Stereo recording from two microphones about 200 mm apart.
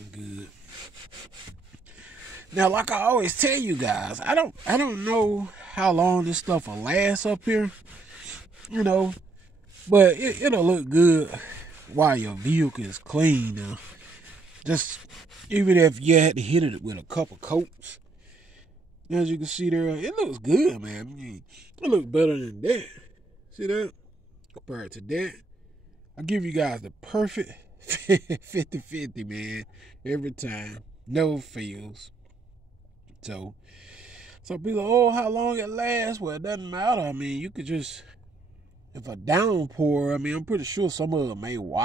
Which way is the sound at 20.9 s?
Centre (ahead or behind).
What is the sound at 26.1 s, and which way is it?
Speech, centre (ahead or behind).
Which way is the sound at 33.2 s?
5° right (ahead or behind).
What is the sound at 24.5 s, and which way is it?
Speech, centre (ahead or behind).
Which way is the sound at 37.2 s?
5° right (ahead or behind).